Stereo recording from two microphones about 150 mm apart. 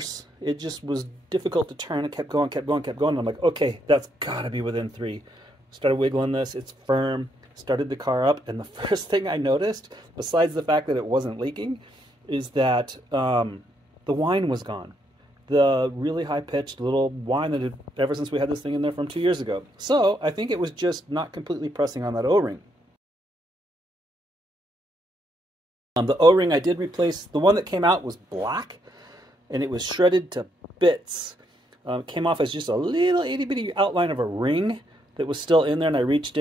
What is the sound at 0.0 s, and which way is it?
Speech, 25° right (ahead or behind).